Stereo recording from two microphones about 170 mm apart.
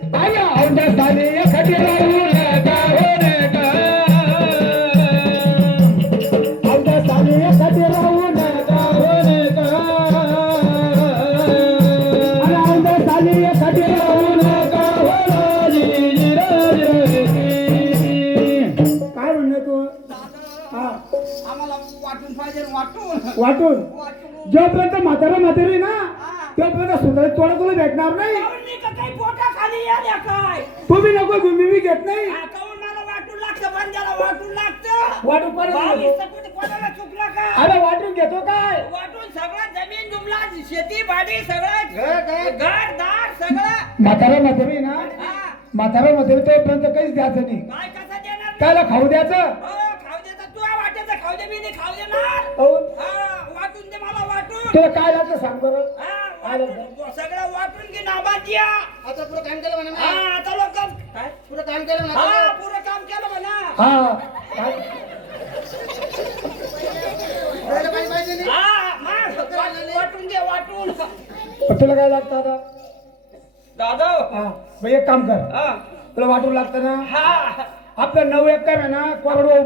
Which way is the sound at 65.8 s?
40° left (ahead or behind).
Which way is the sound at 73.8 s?
70° left (ahead or behind).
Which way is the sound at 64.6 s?
85° left.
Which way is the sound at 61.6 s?
55° left (ahead or behind).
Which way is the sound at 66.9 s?
60° left (ahead or behind).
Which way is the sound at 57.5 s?
65° left (ahead or behind).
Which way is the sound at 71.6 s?
60° left (ahead or behind).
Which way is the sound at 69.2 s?
45° left (ahead or behind).